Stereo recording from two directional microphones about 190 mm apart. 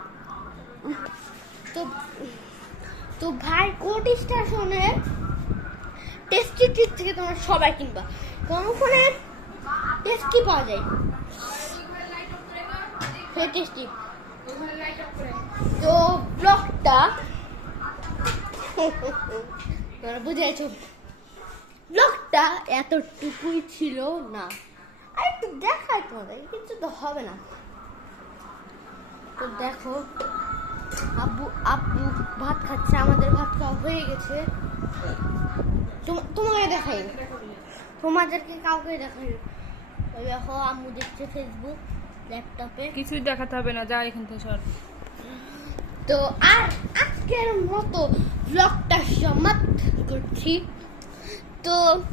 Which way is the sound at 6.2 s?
20° right (ahead or behind).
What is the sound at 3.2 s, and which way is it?
A child's voice, 15° right (ahead or behind).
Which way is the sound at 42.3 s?
25° right (ahead or behind).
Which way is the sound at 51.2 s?
20° right (ahead or behind).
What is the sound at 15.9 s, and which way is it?
A child's voice, 20° right (ahead or behind).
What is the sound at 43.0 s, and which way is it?
A woman's voice, 10° left (ahead or behind).